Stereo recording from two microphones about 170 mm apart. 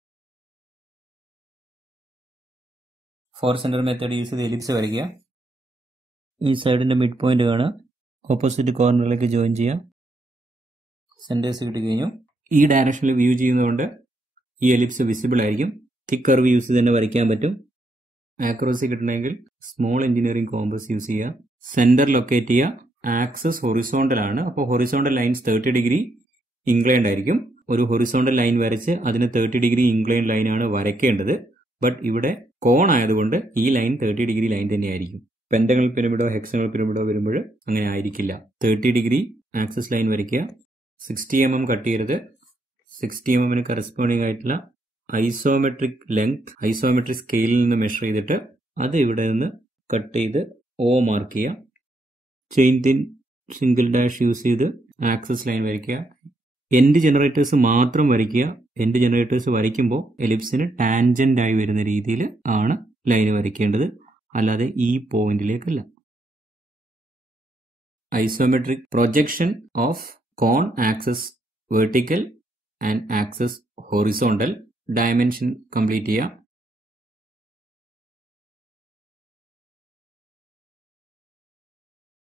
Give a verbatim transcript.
Four centre method use ചെയ്ത് ellipse വരയ്ക്കുക. ഈ സൈഡിൻ്റെ മിഡ് പോയിന്റ് കാണാം. ഓപ്പോസിറ്റ് കോർണറിലേക്ക് ജോയിൻ ചെയ്യാം. സെൻറ്റേഴ്സ് കിട്ടി കഴിഞ്ഞു. ഈ ഡയറക്ഷനിൽ വ്യൂ ചെയ്യുന്നതുകൊണ്ട് ഈ എലിപ്സ് വിസിബിൾ ആയിരിക്കും. തിക്ക് കർവ് യൂസ് ചെയ്ത് തന്നെ വരയ്ക്കാൻ പറ്റും. ആക്രോസി കിട്ടണമെങ്കിൽ സ്മോൾ എഞ്ചിനീയറിംഗ് കോമ്പസ് യൂസ് ചെയ്യുക. സെൻറ്റർ ലൊക്കേറ്റ് ചെയ്യുക. ആക്സസ് ഹൊറിസോണ്ടൽ ആണ്. അപ്പോൾ horizontal lines thirty degree inclined ആയിരിക്കും. ഒരു ഹൊറിസോണ്ടൽ ലൈൻ വരച്ച് അതിന് തേർട്ടി ഡിഗ്രി ഇൻക്ലൈൻഡ് ലൈനാണ് വരയ്ക്കേണ്ടത്. ബട്ട് ഇവിടെ കോൺ ആയതുകൊണ്ട് ഈ ലൈൻ തേർട്ടി ഡിഗ്രി ലൈൻ തന്നെയായിരിക്കും. പെന്റഗണൽ പിരമിഡോ ഹെക്സഗണൽ പിരമിഡോ വരുമ്പോൾ അങ്ങനെ ആയിരിക്കില്ല. തേർട്ടി ഡിഗ്രി ആക്സസ് ലൈൻ വരയ്ക്കുക. സിക്സ്റ്റി എം എം കട്ട് ചെയ്യരുത്. സിക്സ്റ്റി എം എമ്മിന് കറസ്പോണ്ടിങ് ആയിട്ടുള്ള ഐസോമെട്രിക് ലെങ്ത് ഐസോമെട്രിക് സ്കെയിലിൽ നിന്ന് മെഷർ ചെയ്തിട്ട് അത് ഇവിടെ നിന്ന് കട്ട് ചെയ്ത് ഓ മാർക്ക് ചെയ്യുക. Chain thin single dash use ചെയ്ത് ആക്സസ് ലൈൻ വരയ്ക്കുക. എൻഡ് ജനറേറ്റേഴ്സ് മാത്രം വരയ്ക്കുക. എൻഡ് ജനറേറ്റേഴ്സ് വരയ്ക്കുമ്പോൾ എലിപ്സിന് ടാൻജന്റ് ആയി വരുന്ന രീതിയിൽ ആണ് ലൈൻ വരയ്ക്കേണ്ടത്, അല്ലാതെ ഈ പോയിന്റിലേക്കല്ല. Isometric projection of cone access vertical and access horizontal. Dimension complete ചെയ്യുക.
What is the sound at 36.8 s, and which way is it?
Speech, 55° right (ahead or behind).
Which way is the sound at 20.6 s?
50° right (ahead or behind).